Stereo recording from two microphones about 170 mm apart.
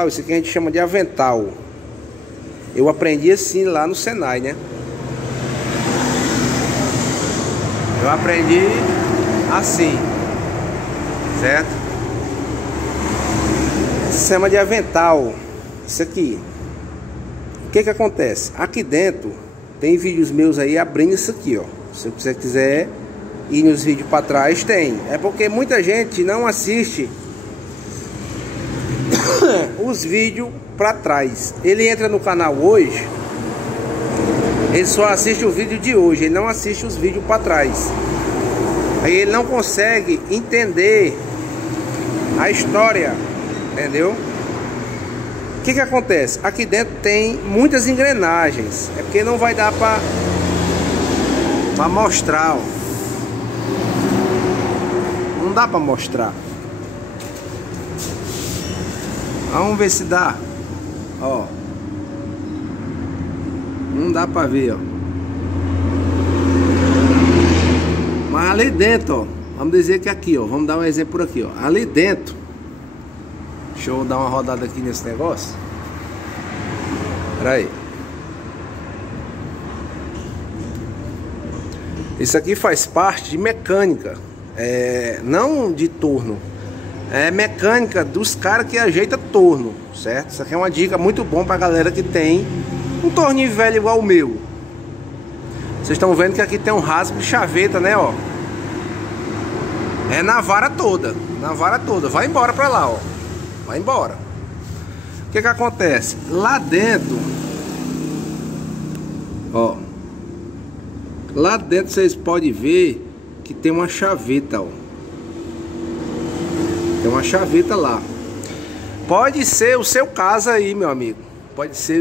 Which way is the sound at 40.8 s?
15° right (ahead or behind).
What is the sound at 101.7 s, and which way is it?
Speech, 5° left (ahead or behind).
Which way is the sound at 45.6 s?
15° right (ahead or behind).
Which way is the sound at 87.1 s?
10° right (ahead or behind).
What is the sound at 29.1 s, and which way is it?
A man's voice, 40° right (ahead or behind).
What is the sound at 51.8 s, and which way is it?
Speech, 5° right (ahead or behind).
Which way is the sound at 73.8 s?
5° left (ahead or behind).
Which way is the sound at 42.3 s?
10° right (ahead or behind).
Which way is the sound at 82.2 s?
10° right (ahead or behind).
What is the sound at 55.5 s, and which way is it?
Speech, 35° right (ahead or behind).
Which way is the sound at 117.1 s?
5° left (ahead or behind).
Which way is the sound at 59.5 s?
5° left (ahead or behind).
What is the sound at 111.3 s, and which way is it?
Speech, 5° left (ahead or behind).